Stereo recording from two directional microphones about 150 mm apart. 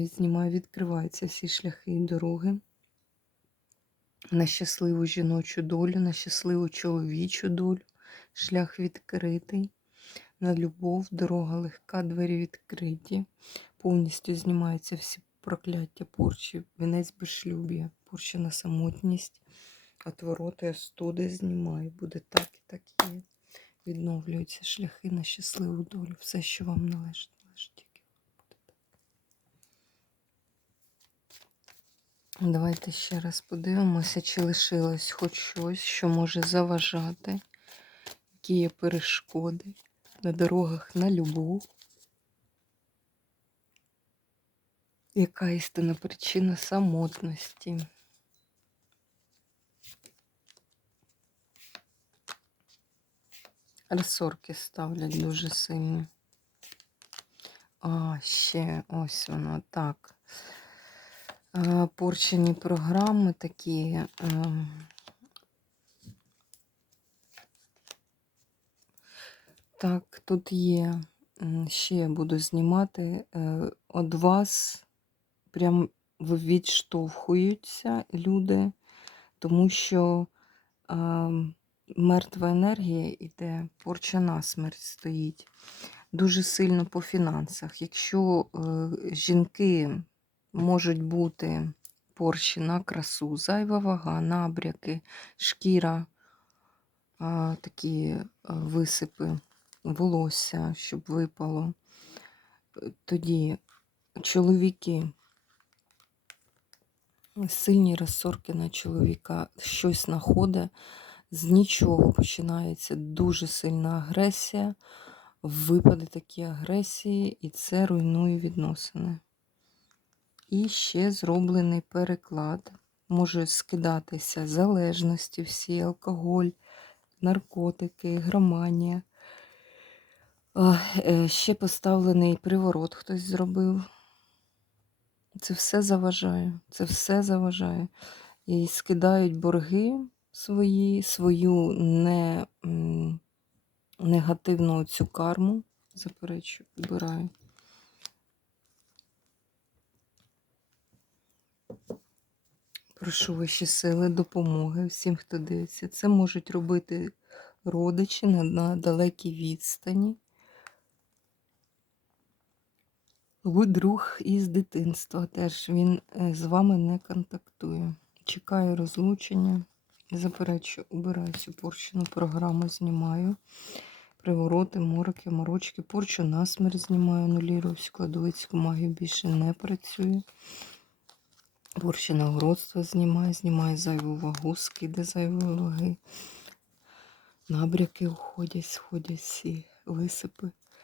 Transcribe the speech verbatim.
Знімаю, відкриваються всі шляхи і дороги на щасливу жіночу долю, на щасливу чоловічу долю. Шлях відкритий, на любов, дорога легка, двері відкриті. Повністю знімаються всі прокляття, порчі, вінець безшлюб'я, порча на самотність, отвороти, остуди знімаю. Буде так і так є. Відновлюються шляхи на щасливу долю. Все, що вам належить, належить тільки буде так. Давайте ще раз подивимося, чи лишилось хоч щось, що може заважати, які є перешкоди на дорогах на любов. Яка істинна причина самотності? Розсорки ставлять дуже сильні. А, ще ось воно, так. Порчені програми такі. Так, тут є, ще я буду знімати, від вас прям відштовхуються люди, тому що мертва енергія йде, порча на смерть стоїть. Дуже сильно по фінансах. Якщо е, жінки можуть бути порчі на красу, зайва вага, набряки, шкіра, е, такі е, висипи, волосся, щоб випало. Тоді чоловіки, сильні розсорки на чоловіка, щось знаходить, з нічого починається дуже сильна агресія, випади такі агресії, і це руйнує відносини. І ще зроблений переклад. Може скидатися залежності всі, алкоголь, наркотики, громанія. Ще поставлений приворот хтось зробив. Це все заважає, це все заважає. І скидають борги свої, свою не, м, негативну цю карму, заперечу, вибираю. Прошу ваші сили, допомоги всім, хто дивиться. Це можуть робити родичі на, на далекій відстані. Ви друг із дитинства теж, він з вами не контактує. Чекаю розлучення. Заперечу, убираю цю порчену програму, знімаю. Привороти, мороки, морочки, порчу насмерть знімаю, анулірую, всю кладовицьку магію більше не працює. Порчу нагородства знімаю, знімаю зайву вагу, скиди зайвої ваги. Набряки уходять, сходять всі висипи.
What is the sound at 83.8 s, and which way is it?
Speech, 20° left (ahead or behind).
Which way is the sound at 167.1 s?
50° left (ahead or behind).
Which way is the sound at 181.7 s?
55° left (ahead or behind).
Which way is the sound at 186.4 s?
40° left (ahead or behind).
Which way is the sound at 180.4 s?
65° left (ahead or behind).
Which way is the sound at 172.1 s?
50° left (ahead or behind).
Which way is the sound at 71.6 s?
35° left (ahead or behind).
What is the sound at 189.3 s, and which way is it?
Speech, 45° left (ahead or behind).